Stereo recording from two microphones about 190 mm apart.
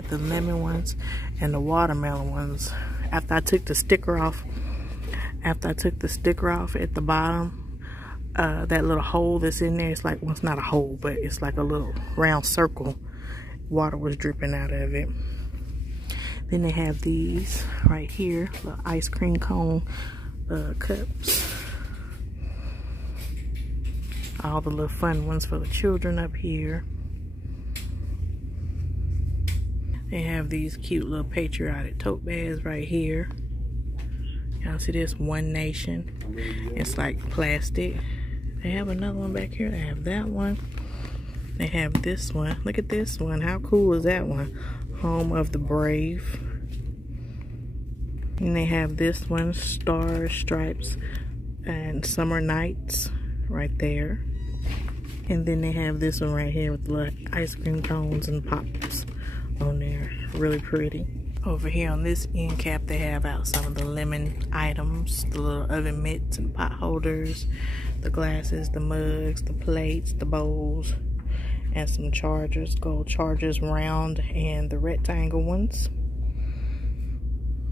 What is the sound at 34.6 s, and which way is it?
Speech, 5° right (ahead or behind).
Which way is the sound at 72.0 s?
5° left (ahead or behind).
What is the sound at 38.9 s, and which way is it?
Speech, 5° left (ahead or behind).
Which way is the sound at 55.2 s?
15° left (ahead or behind).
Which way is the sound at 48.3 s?
5° left (ahead or behind).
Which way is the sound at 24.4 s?
10° right (ahead or behind).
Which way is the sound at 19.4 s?
20° right (ahead or behind).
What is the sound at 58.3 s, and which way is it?
Speech, 15° left (ahead or behind).